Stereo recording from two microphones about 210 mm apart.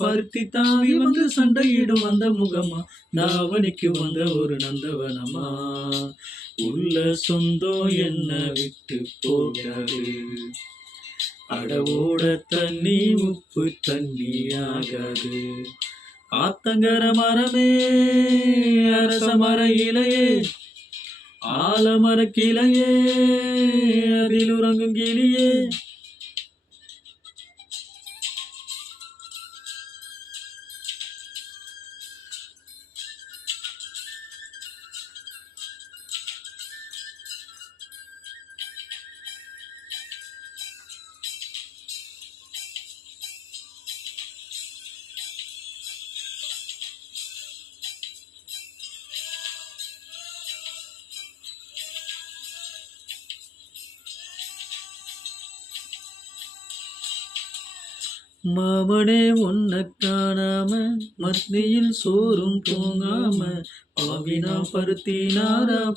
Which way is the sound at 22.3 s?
Centre (ahead or behind).